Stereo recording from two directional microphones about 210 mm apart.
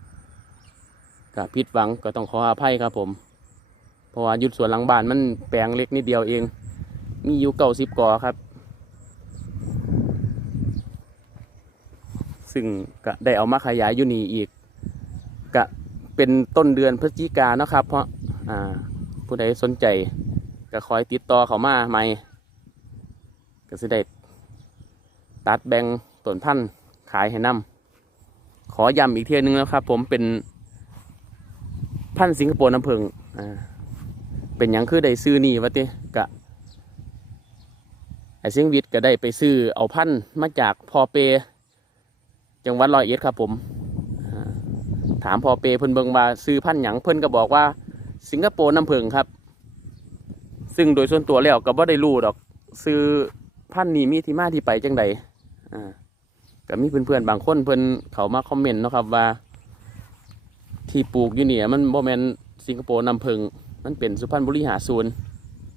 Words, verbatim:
ถ้าผิดหวังก็ต้องขออภัยครับผมเพราะว่ายุดสวนหลังบ้านมันแปลงเล็กนิดเดียวเองมีอยู่เก้าสิบกอครับซึ่งก็ได้เอามาขยายอยู่นี่อีกก็เป็นต้นเดือนพฤศจิกายนนะครับเพราะอ่าผู้ใดสนใจก็คอยติดต่อเขามาใหม่ก็สิได้ตัดแบ่งต้นพันธุ์ขายให้นำขอย้ำอีกเทียนึงนะครับผมเป็นพันธุ์สิงคโปร์น้ำผึ้งอ่าเป็นอย่างคือได้ซื้อนี่วะติกะไอเสียงวิทย์ก็ได้ไปซื้อเอาพันธุ์มาจากพอเปจังหวัดร้อยเอ็ดครับผมถามพอเปเพิ่นเบิ่งว่าซื้อพันธุ์หยังเพิ่นก็บอกว่าสิงคโปร์น้ำผึ้งครับซึ่งโดยส่วนตัวแล้วก็บ่ได้รู้ดอกซื้อพันธุ์นี้มีที่มาที่ไปจังใดอ่าก็มีเพื่อนๆบางคนเพิ่นเขามาคอมเมนต์นะครับว่าที่ปลูกอยู่เนี่ยมันบ่แม่นสิงคโปร์น้ำผึ้งมันเป็นสุพรรณบุรีห้าสิบ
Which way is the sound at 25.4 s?
15° right (ahead or behind).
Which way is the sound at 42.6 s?
20° right (ahead or behind).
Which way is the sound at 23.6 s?
15° right (ahead or behind).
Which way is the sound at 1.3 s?
20° right (ahead or behind).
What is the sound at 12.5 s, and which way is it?
Speech, 10° right (ahead or behind).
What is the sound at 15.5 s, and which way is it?
Speech, 15° right (ahead or behind).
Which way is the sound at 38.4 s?
15° right (ahead or behind).